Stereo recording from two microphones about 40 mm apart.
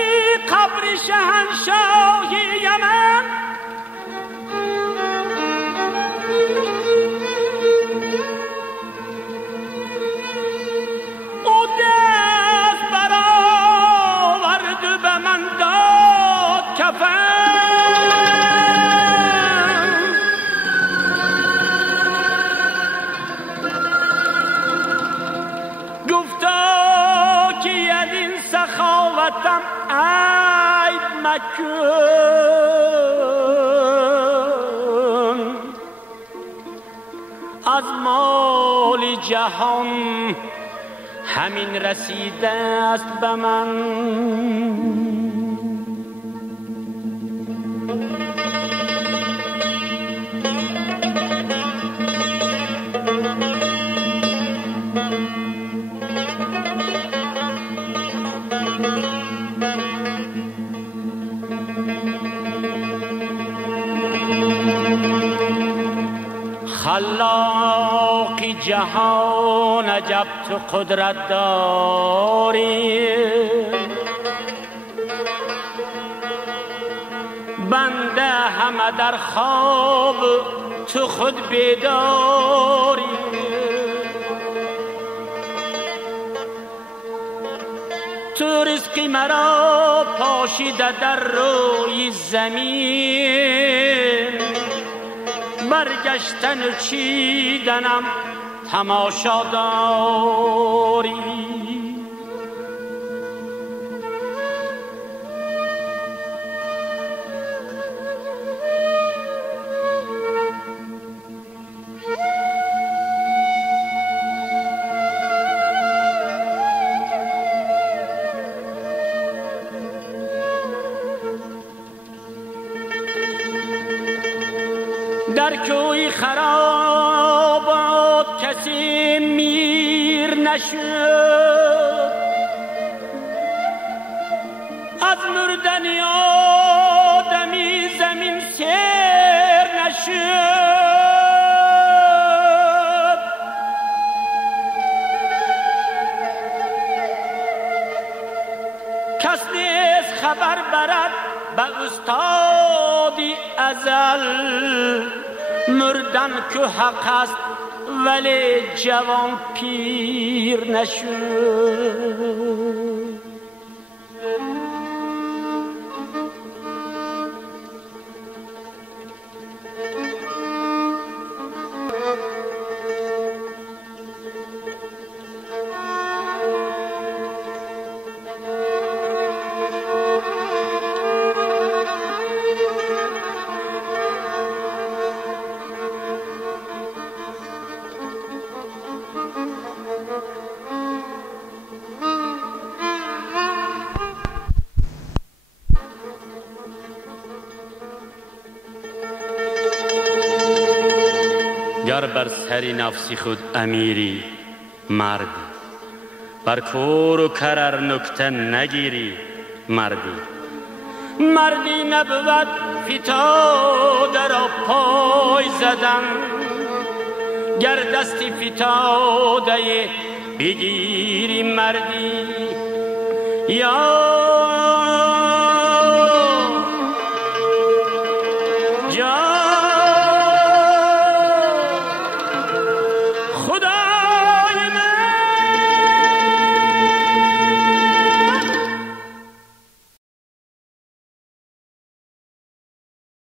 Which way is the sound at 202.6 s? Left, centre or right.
Right.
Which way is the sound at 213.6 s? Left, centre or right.
Right.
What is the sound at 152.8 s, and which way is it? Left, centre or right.
Chant, right.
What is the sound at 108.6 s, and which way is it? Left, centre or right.
Music, right.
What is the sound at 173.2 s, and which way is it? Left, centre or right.
Music, right.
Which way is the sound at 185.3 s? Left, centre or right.
Right.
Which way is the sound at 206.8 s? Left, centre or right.
Right.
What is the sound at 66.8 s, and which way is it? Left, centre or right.
Mantra, right.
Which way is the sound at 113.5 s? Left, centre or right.
Right.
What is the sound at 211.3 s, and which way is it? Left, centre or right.
Music, right.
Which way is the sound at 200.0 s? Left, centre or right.
Right.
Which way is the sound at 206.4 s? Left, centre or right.
Right.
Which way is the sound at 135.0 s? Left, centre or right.
Right.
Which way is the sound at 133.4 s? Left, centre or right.
Right.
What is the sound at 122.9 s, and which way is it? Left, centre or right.
Music, right.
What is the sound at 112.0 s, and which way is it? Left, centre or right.
Music, right.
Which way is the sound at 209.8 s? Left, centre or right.
Right.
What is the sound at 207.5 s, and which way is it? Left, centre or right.
Music, right.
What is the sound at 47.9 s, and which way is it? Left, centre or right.
Music, right.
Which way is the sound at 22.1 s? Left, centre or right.
Right.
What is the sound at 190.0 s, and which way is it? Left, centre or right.
Music, right.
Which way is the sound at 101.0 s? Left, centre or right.
Right.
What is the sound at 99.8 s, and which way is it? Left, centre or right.
Music, right.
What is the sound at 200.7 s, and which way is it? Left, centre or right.
Music, right.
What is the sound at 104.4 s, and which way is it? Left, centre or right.
Flute, right.